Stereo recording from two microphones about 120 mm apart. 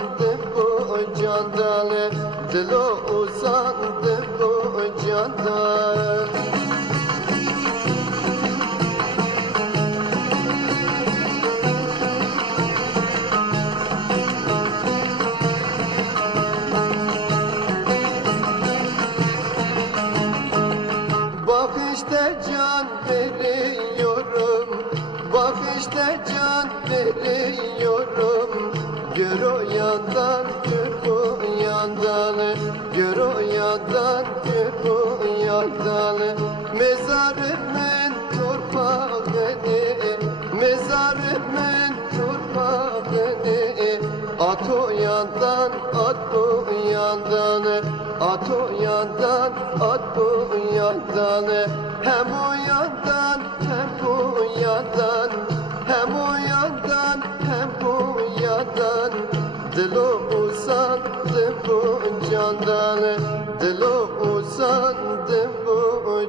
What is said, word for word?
دلو اوسان دلو جاندار Bak işte can veriyorum, bak işte can veriyorum. Gör o yandan, gör bu yandan, gör o yandan, gör bu yandan. Mezarımın torpağını, mezarımın torpağını. At o yandan, at bu yandan, at o yandan, at bu yandan. Hem o yandan, hem bu yandan, hem o yandan, hem bu yandan. Dilo usandı bu candan, dilo usandı bu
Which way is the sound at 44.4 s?
40° right (ahead or behind).